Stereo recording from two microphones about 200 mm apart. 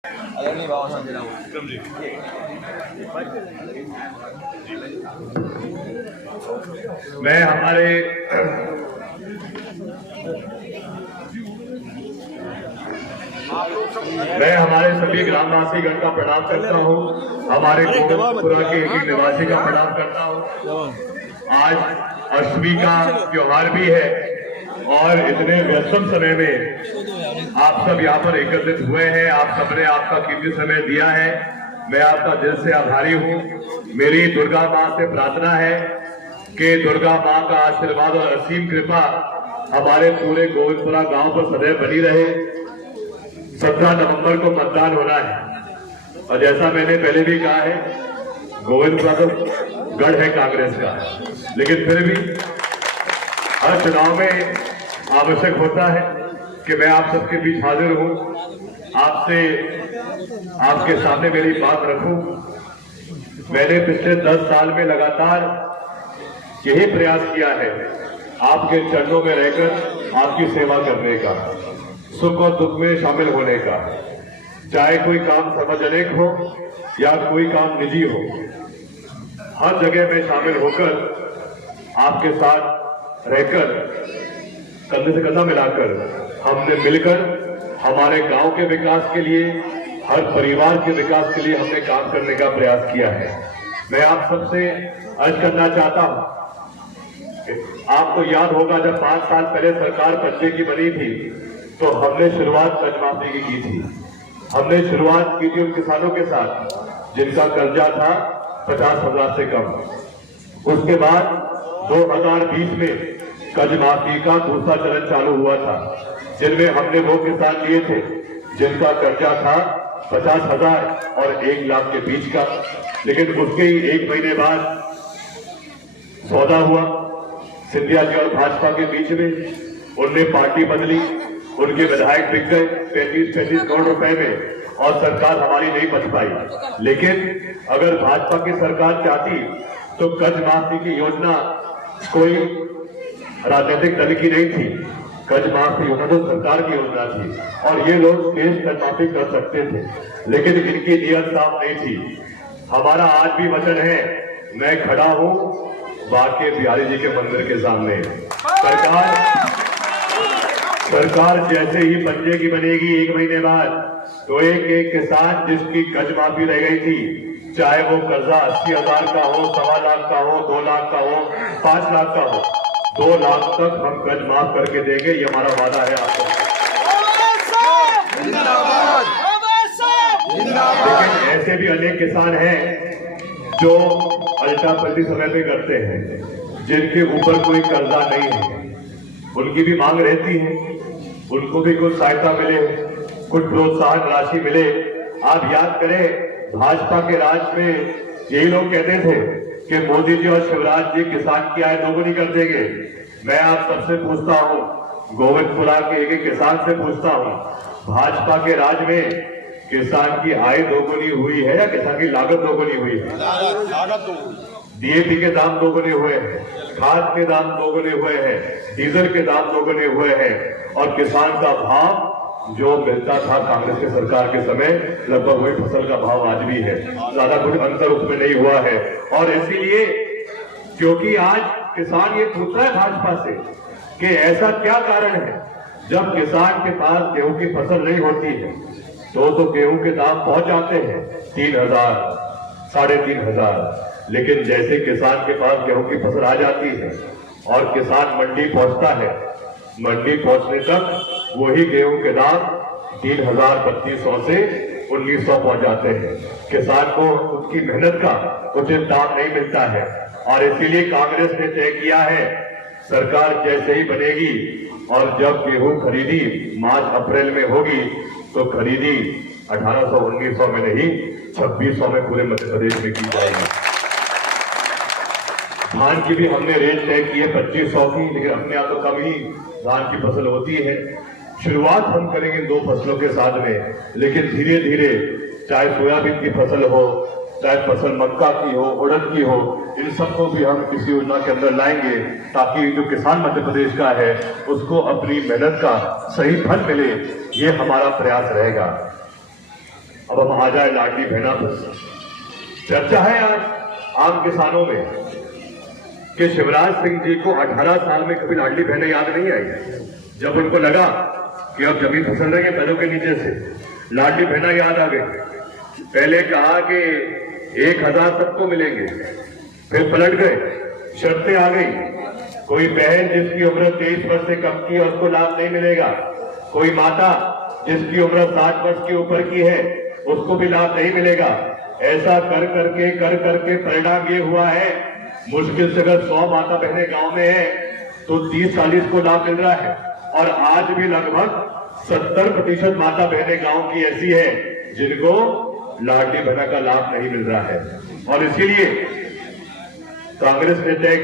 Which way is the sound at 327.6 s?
40° right (ahead or behind).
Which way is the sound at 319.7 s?
55° right (ahead or behind).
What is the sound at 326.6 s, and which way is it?
A man's voice, 40° right (ahead or behind).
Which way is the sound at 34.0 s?
60° right (ahead or behind).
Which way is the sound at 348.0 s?
40° right (ahead or behind).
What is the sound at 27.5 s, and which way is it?
A man's voice, 60° right (ahead or behind).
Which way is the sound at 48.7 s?
55° right (ahead or behind).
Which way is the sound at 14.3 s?
55° right (ahead or behind).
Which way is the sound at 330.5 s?
40° right (ahead or behind).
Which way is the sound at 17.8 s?
30° right (ahead or behind).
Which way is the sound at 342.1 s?
45° right (ahead or behind).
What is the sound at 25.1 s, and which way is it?
A man's voice, 35° right (ahead or behind).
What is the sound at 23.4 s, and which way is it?
A man's voice, 60° right (ahead or behind).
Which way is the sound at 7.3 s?
50° right (ahead or behind).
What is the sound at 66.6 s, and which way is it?
A man's voice, 50° right (ahead or behind).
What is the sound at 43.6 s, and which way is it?
A man's voice, 55° right (ahead or behind).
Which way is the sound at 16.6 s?
55° right (ahead or behind).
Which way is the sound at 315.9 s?
60° right (ahead or behind).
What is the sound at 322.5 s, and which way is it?
A man's voice, 45° right (ahead or behind).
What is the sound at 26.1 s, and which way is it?
A man's voice, 55° right (ahead or behind).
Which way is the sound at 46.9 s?
55° right (ahead or behind).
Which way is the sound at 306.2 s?
55° right (ahead or behind).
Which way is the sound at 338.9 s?
45° right (ahead or behind).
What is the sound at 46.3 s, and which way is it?
A man's voice, 55° right (ahead or behind).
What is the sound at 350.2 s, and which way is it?
A man's voice, 45° right (ahead or behind).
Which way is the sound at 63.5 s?
50° right (ahead or behind).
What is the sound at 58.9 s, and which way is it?
A man's voice, 55° right (ahead or behind).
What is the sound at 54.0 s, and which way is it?
A man's voice, 55° right (ahead or behind).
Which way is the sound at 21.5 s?
60° right (ahead or behind).